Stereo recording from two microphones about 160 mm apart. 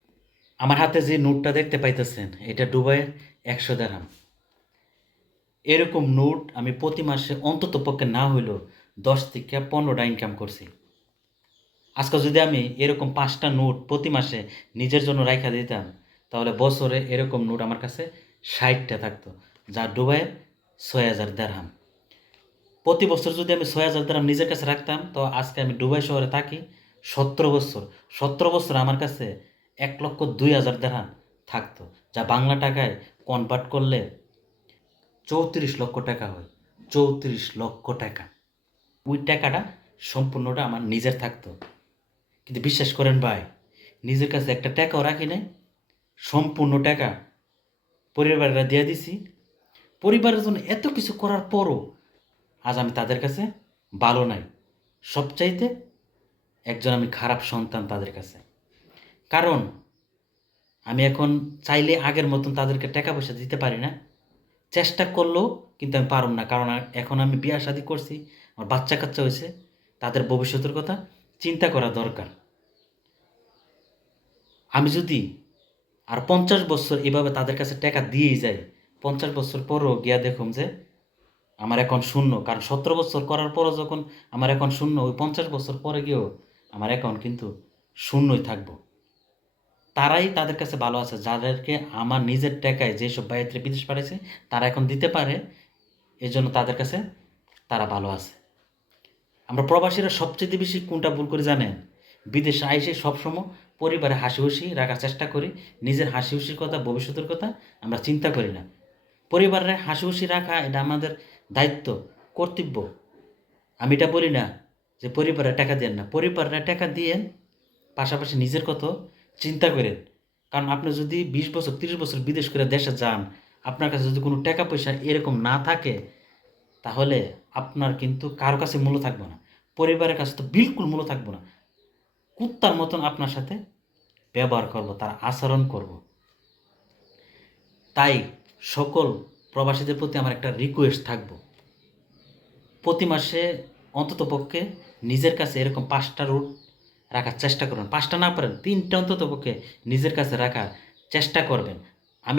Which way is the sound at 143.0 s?
20° right (ahead or behind).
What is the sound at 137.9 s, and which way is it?
Speech, 20° right (ahead or behind).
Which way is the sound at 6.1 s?
20° right (ahead or behind).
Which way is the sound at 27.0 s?
20° right (ahead or behind).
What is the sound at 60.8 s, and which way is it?
Speech, 20° right (ahead or behind).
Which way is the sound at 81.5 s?
25° right (ahead or behind).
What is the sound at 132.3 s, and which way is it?
Speech, 20° right (ahead or behind).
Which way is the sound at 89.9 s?
20° right (ahead or behind).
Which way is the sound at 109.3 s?
20° right (ahead or behind).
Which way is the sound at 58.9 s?
25° right (ahead or behind).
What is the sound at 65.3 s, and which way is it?
Speech, 20° right (ahead or behind).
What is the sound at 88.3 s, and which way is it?
Speech, 25° right (ahead or behind).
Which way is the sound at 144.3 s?
20° right (ahead or behind).